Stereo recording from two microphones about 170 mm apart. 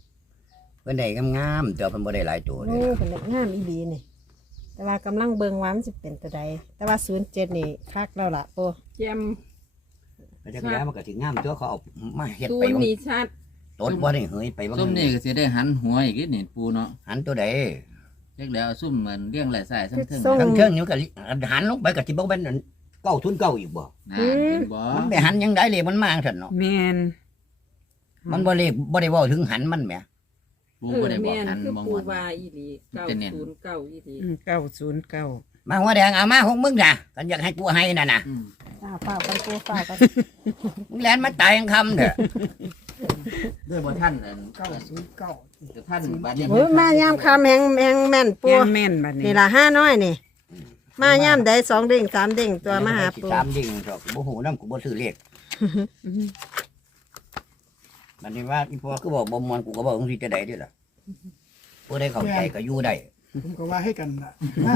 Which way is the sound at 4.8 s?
45° right (ahead or behind).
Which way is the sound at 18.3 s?
90° left.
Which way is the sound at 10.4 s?
20° left (ahead or behind).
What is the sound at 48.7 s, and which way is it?
Speech, 65° left (ahead or behind).